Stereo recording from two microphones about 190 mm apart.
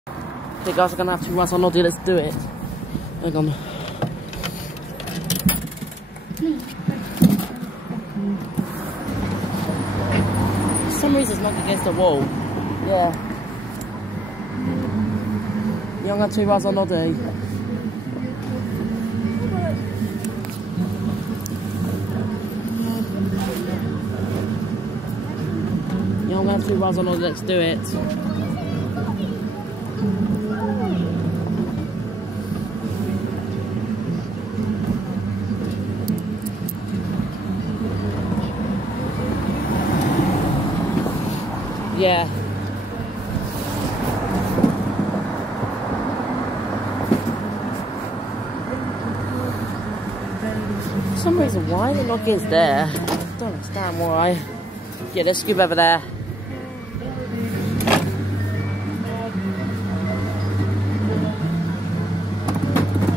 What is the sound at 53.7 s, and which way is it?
Speech, 30° left (ahead or behind).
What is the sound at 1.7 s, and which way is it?
Speech, 10° left (ahead or behind).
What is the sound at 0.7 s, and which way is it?
Speech, 10° left (ahead or behind).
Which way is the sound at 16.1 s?
15° left (ahead or behind).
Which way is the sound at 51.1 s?
25° left (ahead or behind).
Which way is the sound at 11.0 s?
30° left (ahead or behind).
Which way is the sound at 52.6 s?
Centre (ahead or behind).